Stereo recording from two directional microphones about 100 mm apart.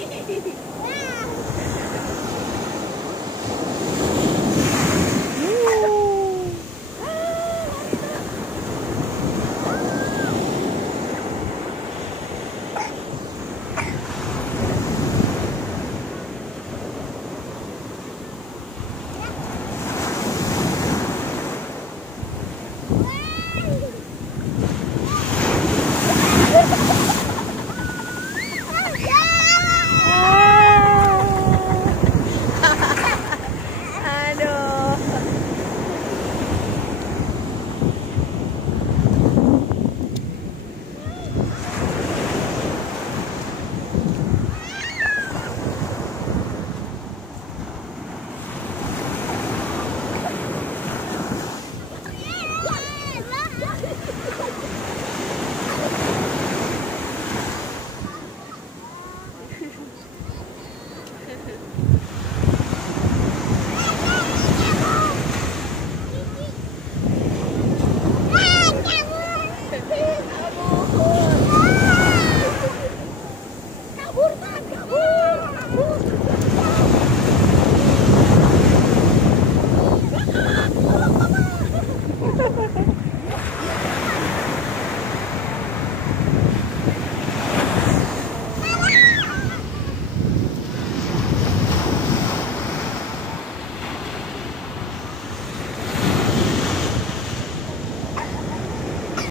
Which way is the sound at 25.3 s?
10° left (ahead or behind).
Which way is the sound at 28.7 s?
30° left (ahead or behind).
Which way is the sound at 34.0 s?
15° right (ahead or behind).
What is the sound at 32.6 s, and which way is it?
Vehicle, 40° right (ahead or behind).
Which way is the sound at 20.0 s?
30° left (ahead or behind).